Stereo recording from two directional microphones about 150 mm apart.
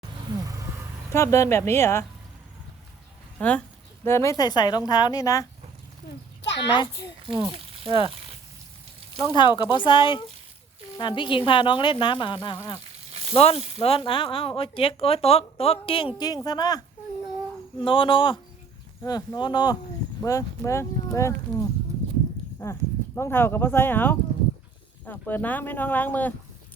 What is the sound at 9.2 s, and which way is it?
Speech, 30° left (ahead or behind).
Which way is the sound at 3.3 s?
10° left (ahead or behind).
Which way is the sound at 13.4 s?
45° left (ahead or behind).